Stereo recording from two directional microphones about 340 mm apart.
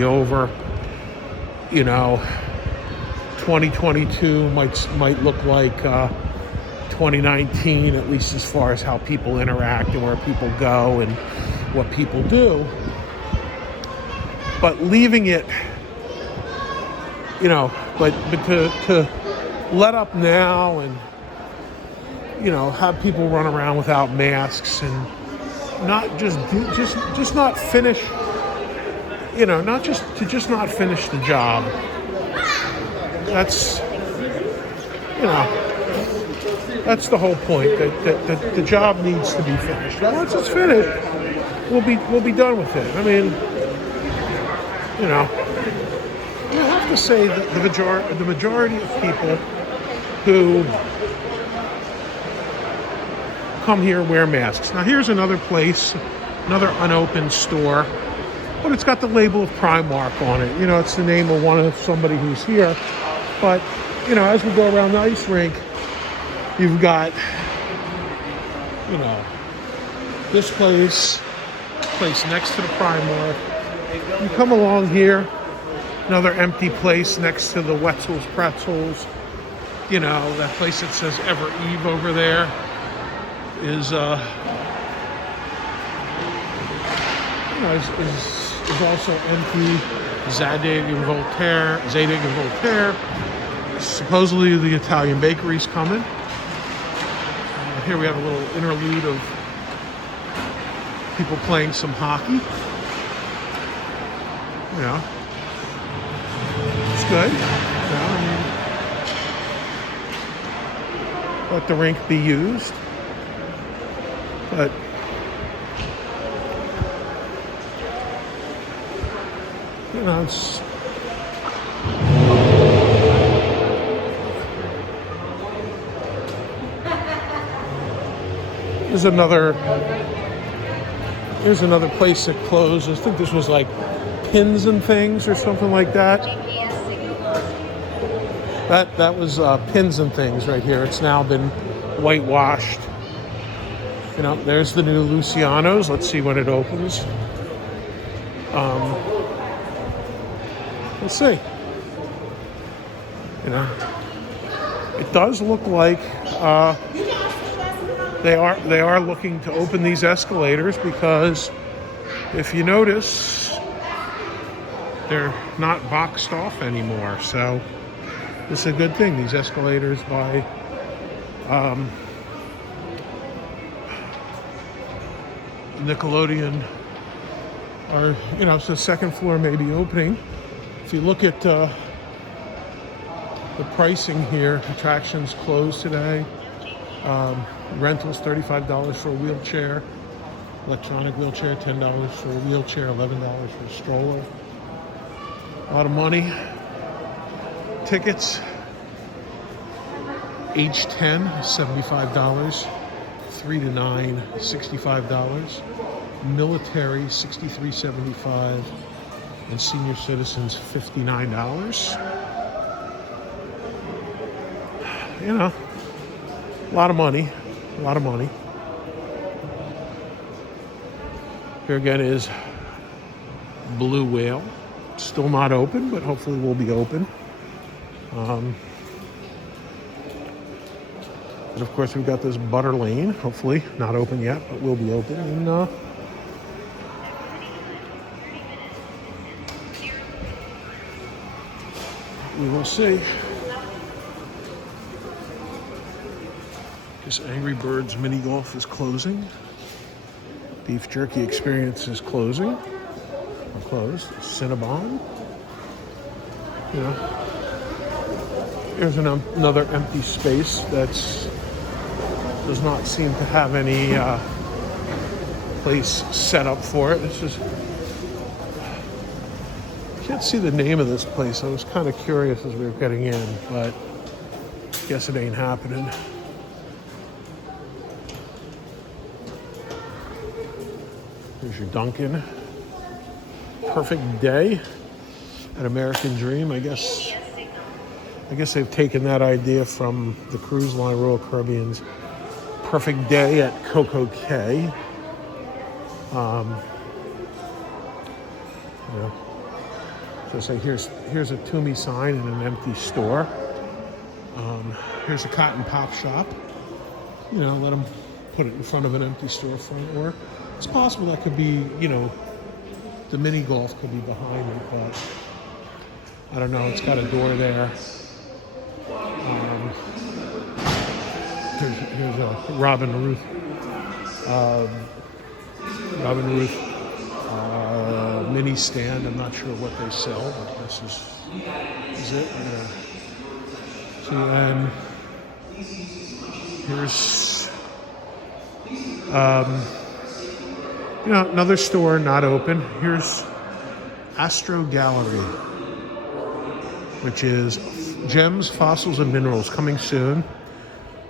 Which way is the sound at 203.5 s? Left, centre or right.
Centre.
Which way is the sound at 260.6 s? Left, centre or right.
Centre.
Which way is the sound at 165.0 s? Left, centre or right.
Centre.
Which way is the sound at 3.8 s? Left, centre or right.
Centre.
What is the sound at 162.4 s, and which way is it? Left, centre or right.
Speech, centre.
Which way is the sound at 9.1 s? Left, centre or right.
Centre.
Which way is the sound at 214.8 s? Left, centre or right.
Centre.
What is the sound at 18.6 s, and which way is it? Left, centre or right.
Speech, centre.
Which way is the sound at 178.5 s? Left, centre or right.
Centre.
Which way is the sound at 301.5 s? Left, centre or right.
Centre.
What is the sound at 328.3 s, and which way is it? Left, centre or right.
A man's voice, centre.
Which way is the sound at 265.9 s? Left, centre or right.
Centre.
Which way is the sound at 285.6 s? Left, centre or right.
Centre.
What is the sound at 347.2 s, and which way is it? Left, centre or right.
A man's voice, centre.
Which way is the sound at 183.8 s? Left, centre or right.
Centre.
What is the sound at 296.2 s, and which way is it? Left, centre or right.
A man's voice, centre.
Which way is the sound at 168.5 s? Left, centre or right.
Centre.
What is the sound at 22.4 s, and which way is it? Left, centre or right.
A man's voice, centre.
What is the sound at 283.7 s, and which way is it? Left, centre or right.
Speech, centre.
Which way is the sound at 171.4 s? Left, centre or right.
Centre.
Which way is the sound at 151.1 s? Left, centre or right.
Centre.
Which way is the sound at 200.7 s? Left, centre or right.
Centre.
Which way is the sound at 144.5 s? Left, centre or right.
Centre.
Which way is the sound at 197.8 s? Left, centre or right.
Centre.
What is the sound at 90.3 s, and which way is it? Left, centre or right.
Speech, centre.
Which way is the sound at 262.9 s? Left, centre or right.
Centre.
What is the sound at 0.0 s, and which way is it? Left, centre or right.
A man's voice, centre.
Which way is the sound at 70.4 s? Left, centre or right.
Centre.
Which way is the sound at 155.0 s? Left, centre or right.
Centre.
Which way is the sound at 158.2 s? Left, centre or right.
Centre.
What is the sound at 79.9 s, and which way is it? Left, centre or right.
Speech, centre.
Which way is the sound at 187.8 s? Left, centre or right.
Centre.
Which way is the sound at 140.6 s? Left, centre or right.
Centre.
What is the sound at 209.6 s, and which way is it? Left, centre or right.
Speech, centre.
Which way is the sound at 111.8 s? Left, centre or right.
Centre.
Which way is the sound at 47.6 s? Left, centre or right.
Centre.